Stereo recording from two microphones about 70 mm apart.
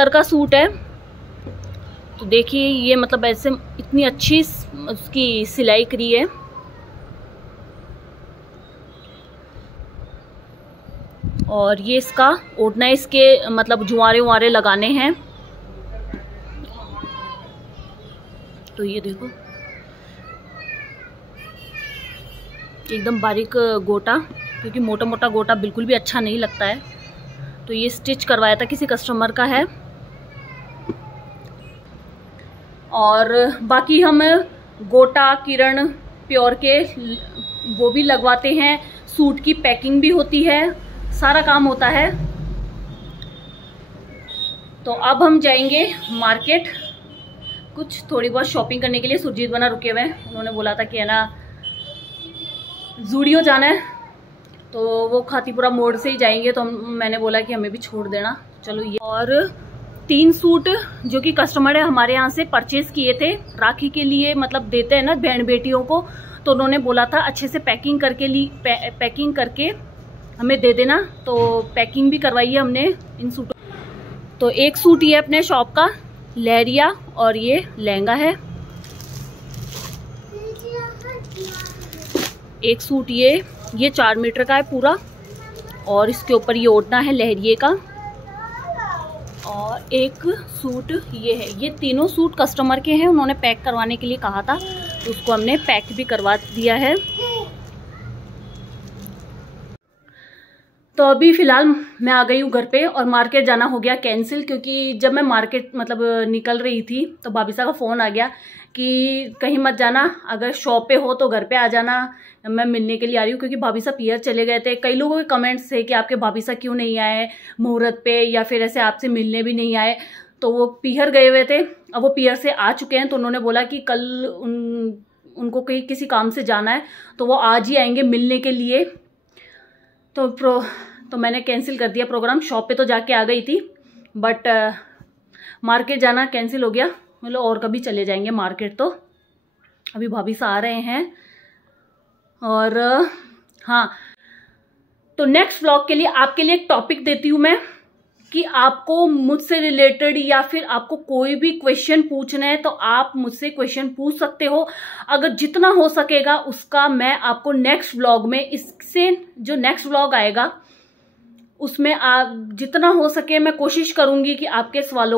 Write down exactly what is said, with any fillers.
Colour का suit है। तो देखिए ये मतलब ऐसे इतनी अच्छी उसकी सिलाई करी है। और ये इसका ओढ़ना, इसके मतलब जुआरे उआरे लगाने हैं। तो ये देखो एकदम बारीक गोटा, क्योंकि मोटा मोटा गोटा बिल्कुल भी अच्छा नहीं लगता है। तो ये स्टिच करवाया था, किसी कस्टमर का है। और बाकी हम गोटा किरण प्योर के वो भी लगवाते हैं, सूट की पैकिंग भी होती है, सारा काम होता है। तो अब हम जाएंगे मार्केट कुछ थोड़ी बहुत शॉपिंग करने के लिए। सुरजीत बना रुके हुए हैं, उन्होंने बोला था कि है ना ज़ूडियो जाना है, तो वो खातीपुरा मोड़ से ही जाएंगे। तो मैंने बोला कि हमें भी छोड़ देना, चलो ये। और तीन सूट जो कि कस्टमर है हमारे यहाँ से परचेज किए थे राखी के लिए, मतलब देते हैं ना बहन बेटियों को, तो उन्होंने बोला था अच्छे से पैकिंग करके ली पै, पैकिंग करके हमें दे देना। तो पैकिंग भी करवाई है हमने इन सूटों। तो एक सूट ये अपने शॉप का लहरिया, और ये लहंगा है। एक सूट ये ये चार मीटर का है पूरा, और इसके ऊपर ये ओढ़ना है लहरिये का। और एक सूट ये है। ये तीनों सूट कस्टमर के हैं, उन्होंने पैक करवाने के लिए कहा था, तो उसको हमने पैक भी करवा दिया है। तो अभी फ़िलहाल मैं आ गई हूँ घर पे, और मार्केट जाना हो गया कैंसिल, क्योंकि जब मैं मार्केट मतलब निकल रही थी तो भाभी साहब का फ़ोन आ गया कि कहीं मत जाना, अगर शॉप पे हो तो घर पे आ जाना, मैं मिलने के लिए आ रही हूँ। क्योंकि भाभी साहब पीयर चले गए थे। कई लोगों के कमेंट्स थे कि आपके भाभी साहब क्यों नहीं आए मुहूर्त पे, या फिर ऐसे आपसे मिलने भी नहीं आए। तो वो पीहर गए हुए थे, अब वो पीहर से आ चुके हैं। तो उन्होंने बोला कि कल उन उनको कहीं किसी काम से जाना है, तो वो आज ही आएंगे मिलने के लिए। तो प्रो तो मैंने कैंसिल कर दिया प्रोग्राम। शॉप पे तो जाके आ गई थी, बट मार्केट जाना कैंसिल हो गया। मतलब और कभी चले जाएंगे मार्केट। तो अभी भाभी से आ रहे हैं। और हाँ, तो नेक्स्ट व्लॉग के लिए आपके लिए एक टॉपिक देती हूँ मैं, कि आपको मुझसे रिलेटेड या फिर आपको कोई भी क्वेश्चन पूछना है तो आप मुझसे क्वेश्चन पूछ सकते हो। अगर जितना हो सकेगा उसका मैं आपको नेक्स्ट व्लॉग में, इससे जो नेक्स्ट व्लॉग आएगा उसमें आप जितना हो सके मैं कोशिश करूंगी कि आपके सवालों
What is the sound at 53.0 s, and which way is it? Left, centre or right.
A woman's voice, left.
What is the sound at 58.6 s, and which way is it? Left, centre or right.
A woman's voice, left.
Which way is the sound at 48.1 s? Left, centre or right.
Left.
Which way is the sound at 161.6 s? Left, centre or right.
Left.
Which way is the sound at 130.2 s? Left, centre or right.
Left.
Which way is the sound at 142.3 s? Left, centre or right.
Left.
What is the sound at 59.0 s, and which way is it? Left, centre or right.
A woman's voice, right.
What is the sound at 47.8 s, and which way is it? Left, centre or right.
Speech, left.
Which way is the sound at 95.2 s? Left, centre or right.
Centre.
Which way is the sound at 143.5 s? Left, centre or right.
Left.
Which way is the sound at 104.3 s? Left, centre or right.
Left.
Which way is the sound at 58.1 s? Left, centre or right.
Left.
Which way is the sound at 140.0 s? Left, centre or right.
Left.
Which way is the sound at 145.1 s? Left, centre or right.
Left.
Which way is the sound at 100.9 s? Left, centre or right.
Left.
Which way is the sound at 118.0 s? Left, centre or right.
Left.